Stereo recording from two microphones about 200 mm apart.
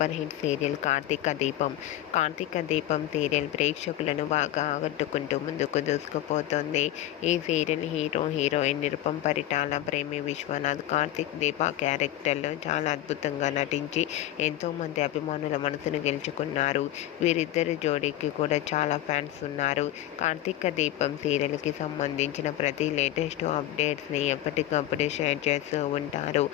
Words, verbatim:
Super hit serial Karthika దీపం కార్తీక దీపం serial ప్రేక్షకులను బాగా ఆకట్టుకుంటూ ముందుకు దూసుకుపోతుంది. ఈ serial hero heroine Nirupam Paritala, ప్రేమి విశ్వనాథ్, కార్తీక్ దీప క్యారెక్టర్లో చాలా అద్భుతంగా నటించి ఎంతోమంది అభిమానుల మనసును గెలుచుకున్నారు. వీరిద్దరి జోడీకి కూడా చాలా ఫ్యాన్స్ ఉన్నారు. కార్తీక దీపం సీరియల్కి సంబంధించిన ప్రతి లేటెస్ట్ అప్డేట్స్ని ఎప్పటికప్పుడు షేర్ చేస్తూ ఉంటారు.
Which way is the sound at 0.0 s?
35° left (ahead or behind).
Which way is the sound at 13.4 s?
35° left (ahead or behind).